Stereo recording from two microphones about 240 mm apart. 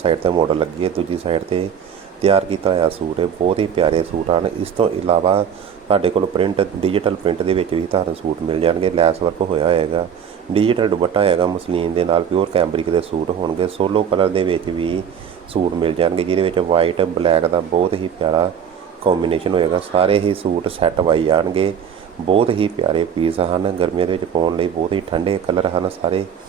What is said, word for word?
Side ਤੇ model ਲੱਗੀ ਹੈ, ਦੂਜੀ ਸਾਈਡ ਤੇ ਤਿਆਰ ਕੀਤਾ ਹੋਇਆ ਸੂਟ ਹੈ। ਬਹੁਤ ਹੀ ਪਿਆਰੇ ਸੂਟ ਹਨ। ਇਸ ਤੋਂ ਇਲਾਵਾ ਸਾਡੇ ਕੋਲ ਪ੍ਰਿੰਟ ਡਿਜੀਟਲ ਪ੍ਰਿੰਟ ਦੇ ਵਿੱਚ ਵੀ ਤੁਹਾਨੂੰ ਸੂਟ ਮਿਲ ਜਾਣਗੇ। ਲੈਸ ਵਰਕ ਹੋਇਆ ਹੋਏਗਾ, ਡਿਜੀਟਲ ਦੁਪੱਟਾ ਹੋਏਗਾ ਮਸਲੀਨ ਦੇ ਨਾਲ, ਪਿਓਰ ਕੈਂਬਰਿਕ ਦੇ ਸੂਟ ਹੋਣਗੇ। ਸੋਲੋ ਕਲਰ ਦੇ ਵਿੱਚ ਵੀ ਸੂਟ ਮਿਲ ਜਾਣਗੇ, ਜਿਹਦੇ ਵਿੱਚ ਵਾਈਟ ਬਲੈਕ ਦਾ ਬਹੁਤ ਹੀ ਪਿਆਰਾ ਕੰਬੀਨੇਸ਼ਨ ਹੋਏਗਾ। ਸਾਰੇ ਹੀ ਸੂਟ ਸੈੱਟ ਵਾਈ ਜਾਣਗੇ। ਬਹੁਤ ਹੀ ਪਿਆਰੇ ਪੀਸ ਹਨ, ਗਰਮੀਆਂ ਦੇ ਵਿੱਚ ਪਾਉਣ ਲਈ ਬਹੁਤ ਹੀ ਠੰਡੇ ਕਲਰ ਹਨ ਸਾਰੇ।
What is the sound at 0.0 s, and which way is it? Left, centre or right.
Speech, right.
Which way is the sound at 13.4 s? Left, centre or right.
Right.